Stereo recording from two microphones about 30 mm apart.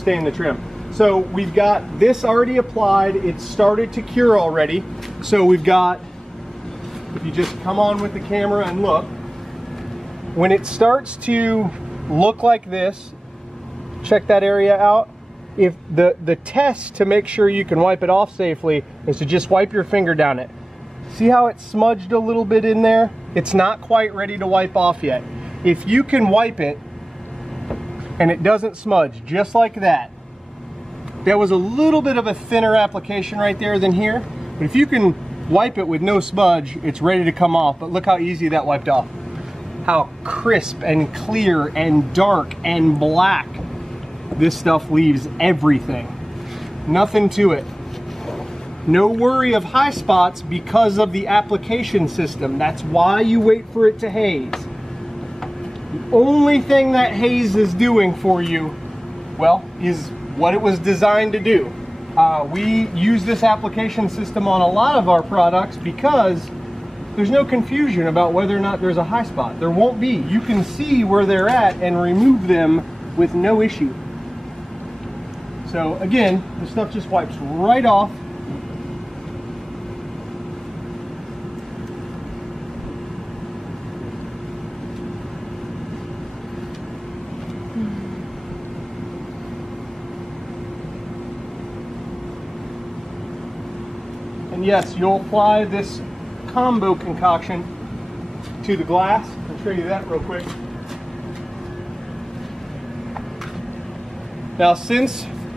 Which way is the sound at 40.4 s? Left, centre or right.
Centre.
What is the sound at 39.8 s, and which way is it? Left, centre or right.
Speech, right.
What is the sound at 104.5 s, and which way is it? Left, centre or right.
Speech, centre.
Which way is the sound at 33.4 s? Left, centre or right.
Centre.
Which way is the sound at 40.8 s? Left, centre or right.
Centre.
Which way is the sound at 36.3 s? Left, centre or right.
Centre.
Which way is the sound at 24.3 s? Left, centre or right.
Right.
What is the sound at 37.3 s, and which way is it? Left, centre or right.
Speech, centre.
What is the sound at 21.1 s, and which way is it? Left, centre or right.
Speech, centre.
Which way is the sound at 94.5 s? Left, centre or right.
Centre.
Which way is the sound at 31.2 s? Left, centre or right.
Centre.